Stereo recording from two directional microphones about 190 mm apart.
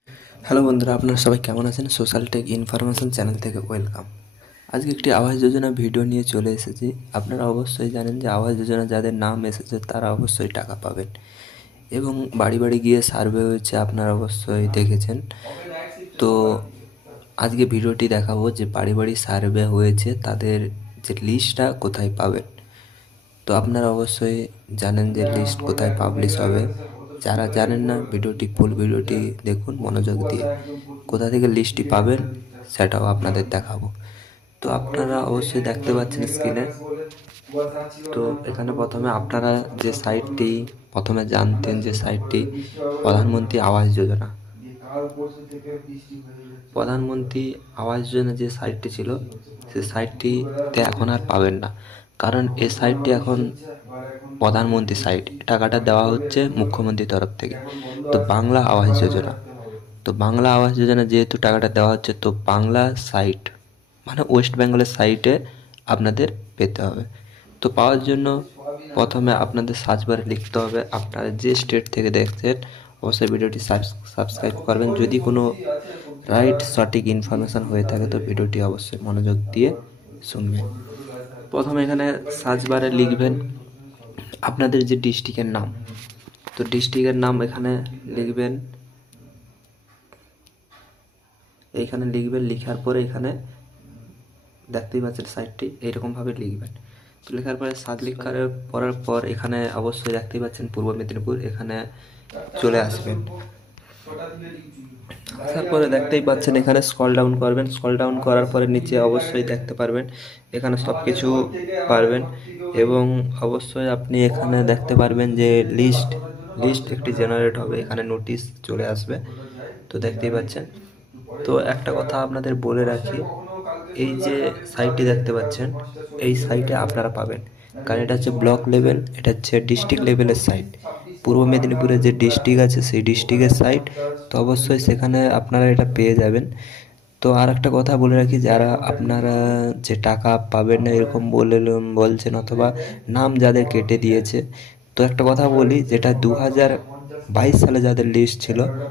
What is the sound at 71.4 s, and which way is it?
Speech, 25° left (ahead or behind).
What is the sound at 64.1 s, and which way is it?
Speech, 30° left (ahead or behind).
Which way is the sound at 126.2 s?
10° left (ahead or behind).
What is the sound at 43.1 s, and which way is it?
Speech, 25° left (ahead or behind).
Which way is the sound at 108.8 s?
20° left (ahead or behind).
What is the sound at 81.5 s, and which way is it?
Speech, centre (ahead or behind).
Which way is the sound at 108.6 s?
30° left (ahead or behind).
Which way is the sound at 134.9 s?
40° left (ahead or behind).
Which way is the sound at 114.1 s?
30° left (ahead or behind).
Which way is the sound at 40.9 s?
35° left (ahead or behind).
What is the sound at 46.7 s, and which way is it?
Speech, 10° right (ahead or behind).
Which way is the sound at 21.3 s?
25° left (ahead or behind).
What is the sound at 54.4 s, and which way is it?
Speech, 25° left (ahead or behind).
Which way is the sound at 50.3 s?
20° left (ahead or behind).